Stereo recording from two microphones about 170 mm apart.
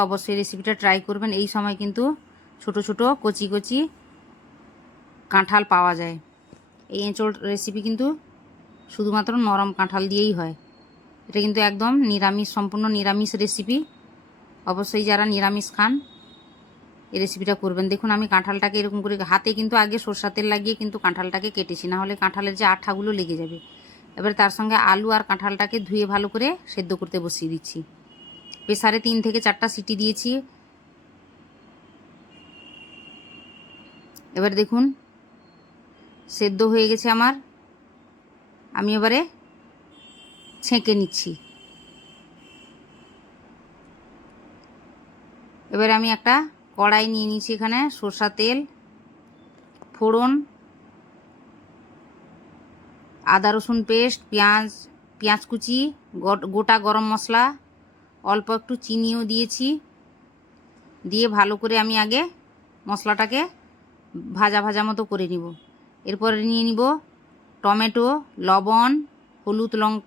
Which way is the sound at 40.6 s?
15° left (ahead or behind).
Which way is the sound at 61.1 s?
15° left (ahead or behind).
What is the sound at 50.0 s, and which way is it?
Speech, 15° left (ahead or behind).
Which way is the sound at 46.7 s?
15° left (ahead or behind).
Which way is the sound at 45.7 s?
15° left (ahead or behind).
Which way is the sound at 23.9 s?
15° left (ahead or behind).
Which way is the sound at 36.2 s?
15° left (ahead or behind).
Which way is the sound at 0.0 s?
15° left (ahead or behind).